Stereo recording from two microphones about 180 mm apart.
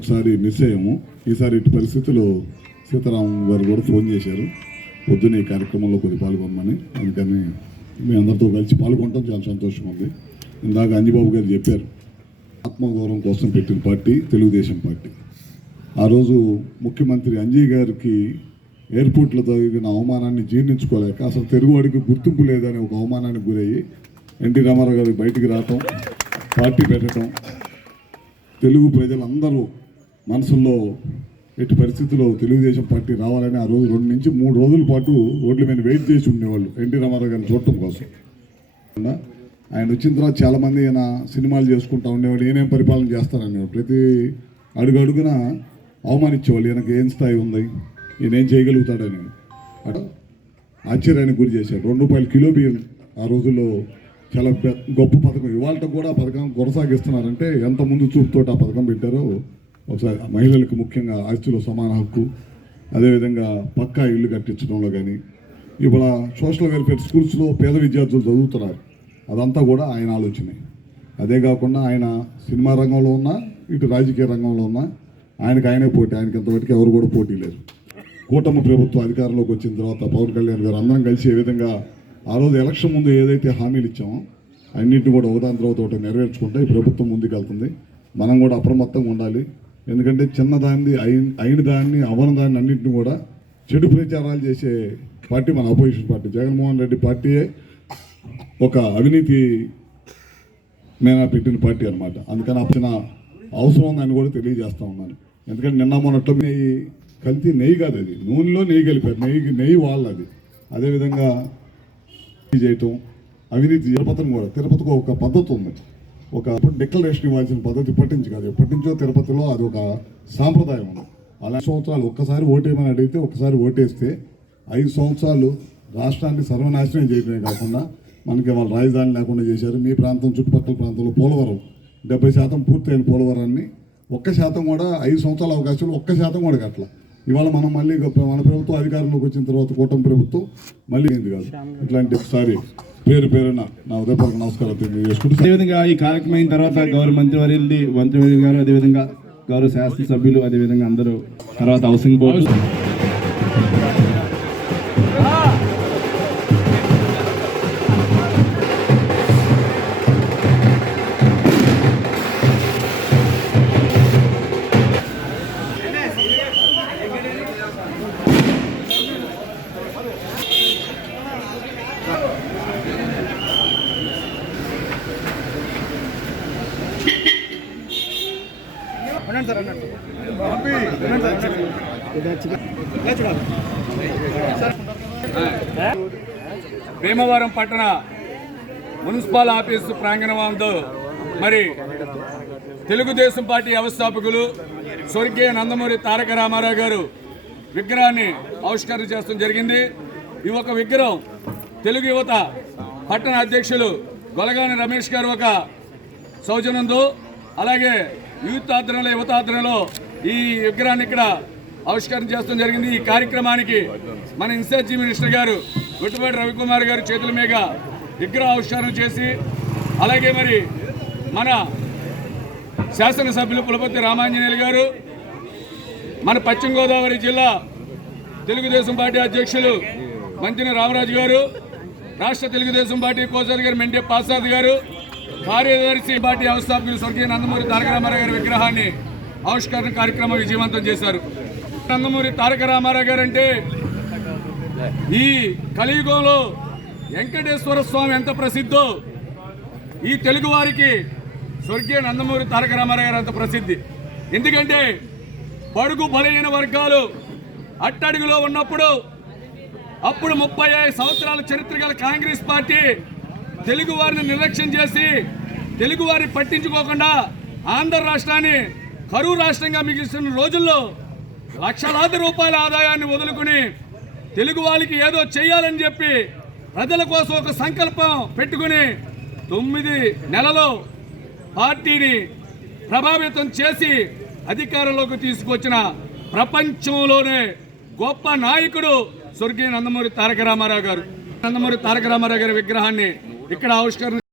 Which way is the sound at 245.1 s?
20° left (ahead or behind).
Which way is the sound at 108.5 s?
90° left.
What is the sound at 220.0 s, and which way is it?
Speech, 15° left (ahead or behind).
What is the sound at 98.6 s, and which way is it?
A man's voice, 90° left.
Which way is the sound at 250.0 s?
20° left (ahead or behind).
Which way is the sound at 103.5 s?
90° left.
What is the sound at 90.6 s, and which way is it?
A man's voice, 80° left.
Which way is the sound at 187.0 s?
20° left (ahead or behind).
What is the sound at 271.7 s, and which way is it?
A man's voice, 20° left (ahead or behind).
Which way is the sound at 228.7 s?
20° left (ahead or behind).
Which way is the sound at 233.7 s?
25° left (ahead or behind).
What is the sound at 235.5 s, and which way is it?
A man's voice, 25° left (ahead or behind).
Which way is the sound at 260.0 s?
20° left (ahead or behind).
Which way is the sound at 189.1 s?
25° left (ahead or behind).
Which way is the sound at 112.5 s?
Centre (ahead or behind).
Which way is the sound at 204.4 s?
25° left (ahead or behind).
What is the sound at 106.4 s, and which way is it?
A man's voice, 70° left (ahead or behind).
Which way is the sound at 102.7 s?
Centre (ahead or behind).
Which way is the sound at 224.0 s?
20° left (ahead or behind).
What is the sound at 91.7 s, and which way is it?
A man's voice, 40° left (ahead or behind).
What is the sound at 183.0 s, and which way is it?
Speech, 55° left (ahead or behind).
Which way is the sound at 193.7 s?
25° left (ahead or behind).